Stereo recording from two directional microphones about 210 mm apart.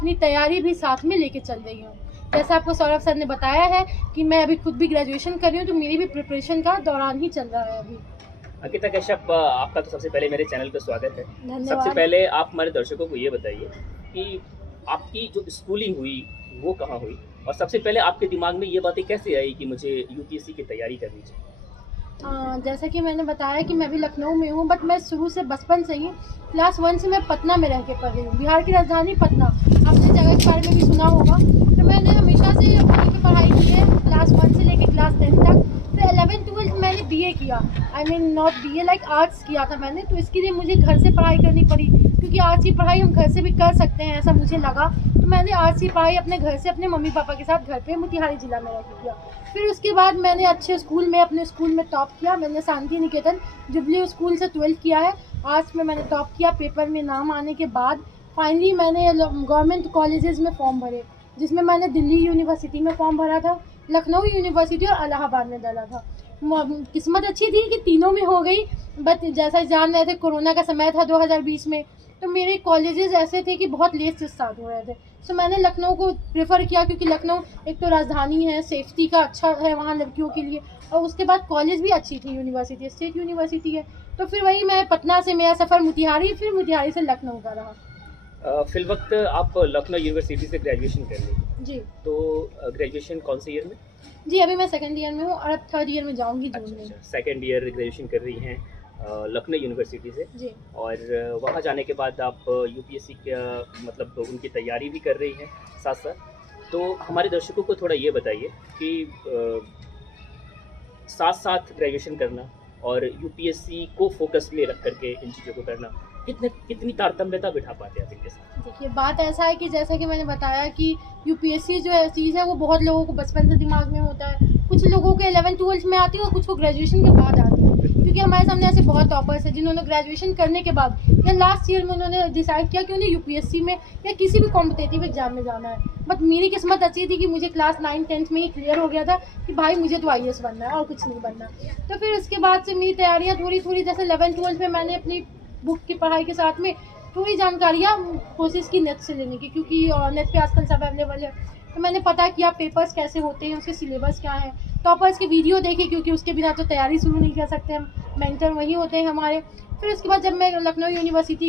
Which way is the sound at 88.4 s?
10° left (ahead or behind).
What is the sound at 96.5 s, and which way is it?
Speech, 5° left (ahead or behind).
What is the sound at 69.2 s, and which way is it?
A woman's voice, 15° right (ahead or behind).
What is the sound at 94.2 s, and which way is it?
A woman's voice, 20° right (ahead or behind).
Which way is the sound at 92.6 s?
Centre (ahead or behind).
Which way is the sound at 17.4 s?
10° left (ahead or behind).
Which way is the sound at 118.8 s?
20° right (ahead or behind).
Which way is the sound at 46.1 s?
10° right (ahead or behind).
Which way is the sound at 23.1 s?
20° right (ahead or behind).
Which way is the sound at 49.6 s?
15° right (ahead or behind).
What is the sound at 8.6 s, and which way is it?
A man's voice, 10° left (ahead or behind).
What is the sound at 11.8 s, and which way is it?
A man's voice, 10° left (ahead or behind).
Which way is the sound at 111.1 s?
10° left (ahead or behind).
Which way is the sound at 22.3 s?
20° right (ahead or behind).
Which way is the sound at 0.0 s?
10° right (ahead or behind).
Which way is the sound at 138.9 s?
15° right (ahead or behind).